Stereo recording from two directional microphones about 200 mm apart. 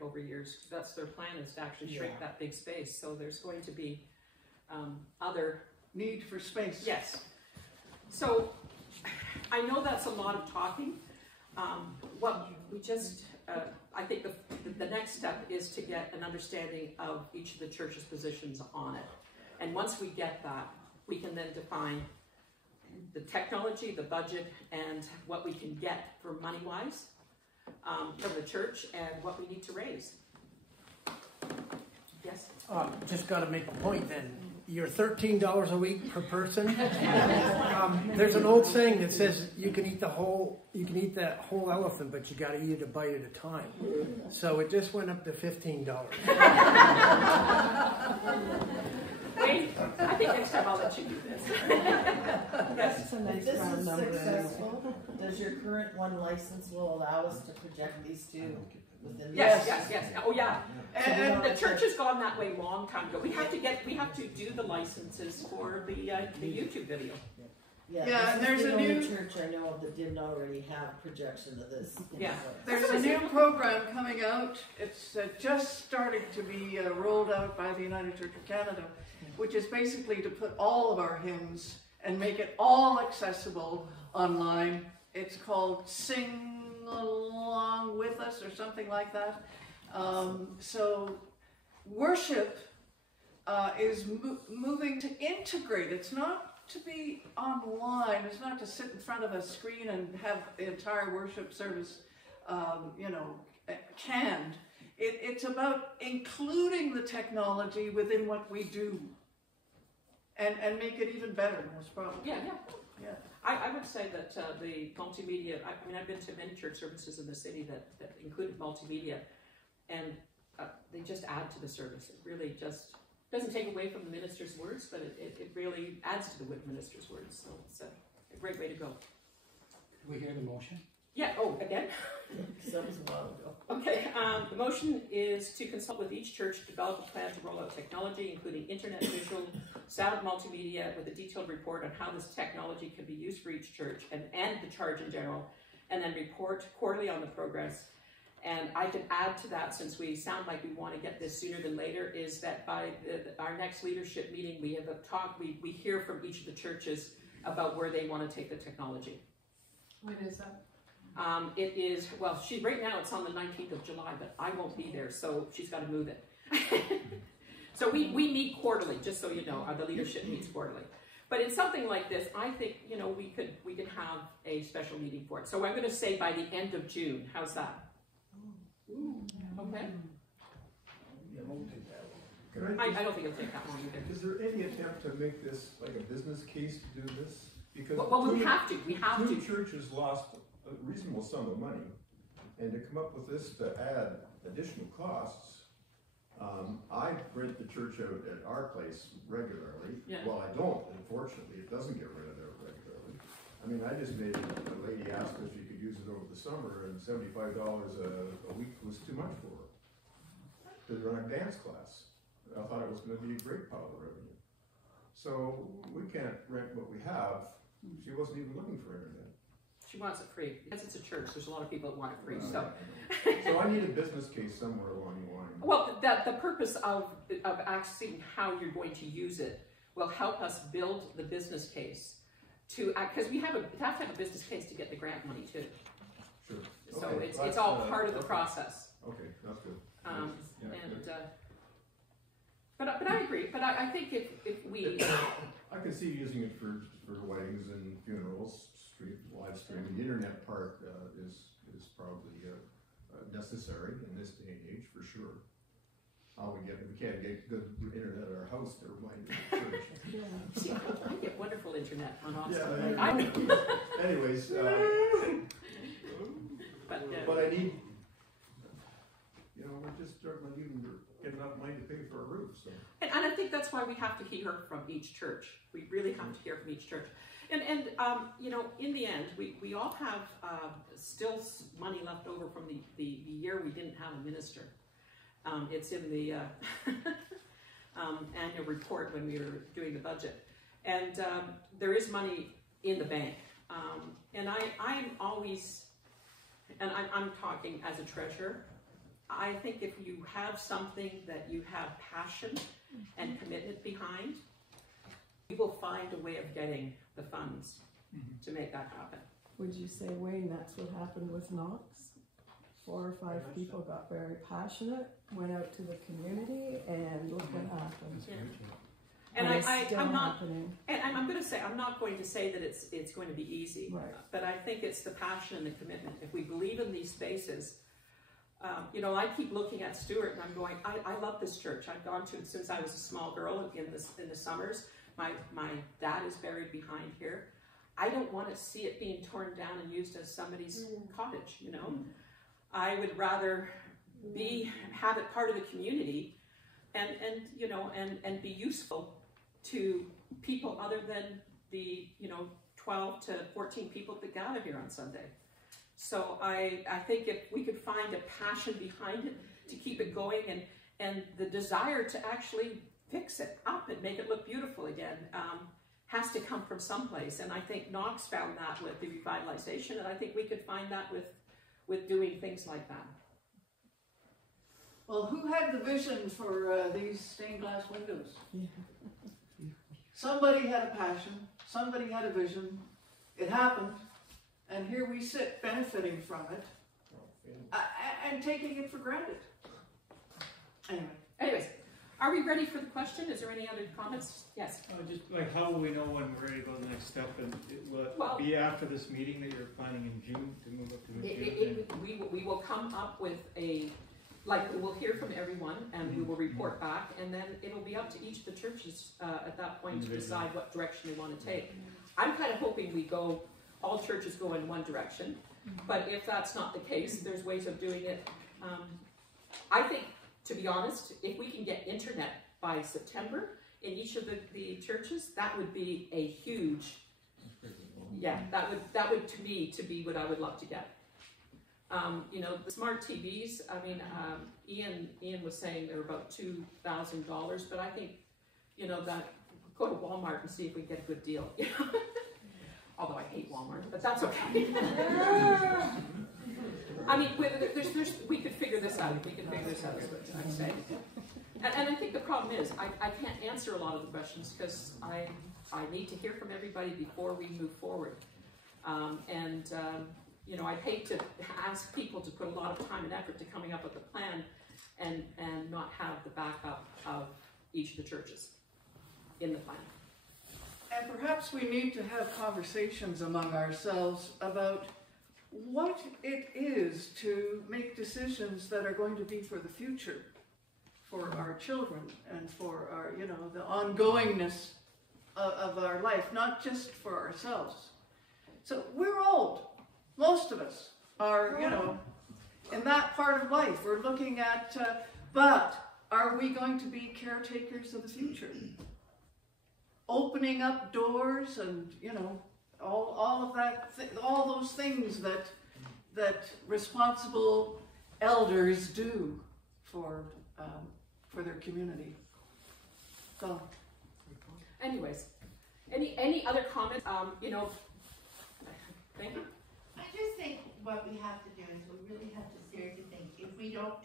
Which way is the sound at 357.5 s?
10° left (ahead or behind).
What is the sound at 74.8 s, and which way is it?
A woman's voice, centre (ahead or behind).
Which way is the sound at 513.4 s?
25° right (ahead or behind).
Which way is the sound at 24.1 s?
10° left (ahead or behind).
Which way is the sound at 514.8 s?
15° left (ahead or behind).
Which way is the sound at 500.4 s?
Centre (ahead or behind).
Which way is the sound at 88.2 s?
Centre (ahead or behind).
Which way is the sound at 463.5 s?
15° left (ahead or behind).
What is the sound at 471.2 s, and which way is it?
Speech, centre (ahead or behind).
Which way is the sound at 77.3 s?
Centre (ahead or behind).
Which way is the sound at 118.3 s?
10° left (ahead or behind).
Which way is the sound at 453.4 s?
15° left (ahead or behind).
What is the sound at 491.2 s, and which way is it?
Speech, centre (ahead or behind).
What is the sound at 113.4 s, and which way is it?
Speech, 10° left (ahead or behind).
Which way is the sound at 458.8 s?
15° left (ahead or behind).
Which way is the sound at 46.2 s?
10° left (ahead or behind).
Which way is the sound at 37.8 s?
10° right (ahead or behind).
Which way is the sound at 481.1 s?
Centre (ahead or behind).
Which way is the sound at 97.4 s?
Centre (ahead or behind).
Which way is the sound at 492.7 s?
Centre (ahead or behind).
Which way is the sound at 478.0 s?
Centre (ahead or behind).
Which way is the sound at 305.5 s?
10° left (ahead or behind).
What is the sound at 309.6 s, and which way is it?
Speech, 25° right (ahead or behind).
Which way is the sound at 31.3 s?
10° right (ahead or behind).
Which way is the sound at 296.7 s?
10° left (ahead or behind).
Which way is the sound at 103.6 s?
Centre (ahead or behind).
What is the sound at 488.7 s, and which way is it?
Speech, centre (ahead or behind).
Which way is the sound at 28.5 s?
10° left (ahead or behind).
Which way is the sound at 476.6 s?
Centre (ahead or behind).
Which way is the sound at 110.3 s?
Centre (ahead or behind).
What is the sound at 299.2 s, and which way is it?
A woman's voice, 10° left (ahead or behind).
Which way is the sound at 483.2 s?
Centre (ahead or behind).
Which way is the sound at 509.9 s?
15° right (ahead or behind).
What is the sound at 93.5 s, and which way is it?
A woman's voice, centre (ahead or behind).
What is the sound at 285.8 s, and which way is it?
Speech, 10° left (ahead or behind).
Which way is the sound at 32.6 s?
10° right (ahead or behind).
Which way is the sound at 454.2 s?
15° left (ahead or behind).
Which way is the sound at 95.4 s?
Centre (ahead or behind).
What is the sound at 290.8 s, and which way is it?
A woman's voice, 10° left (ahead or behind).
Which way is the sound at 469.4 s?
15° left (ahead or behind).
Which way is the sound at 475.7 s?
Centre (ahead or behind).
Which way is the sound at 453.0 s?
15° left (ahead or behind).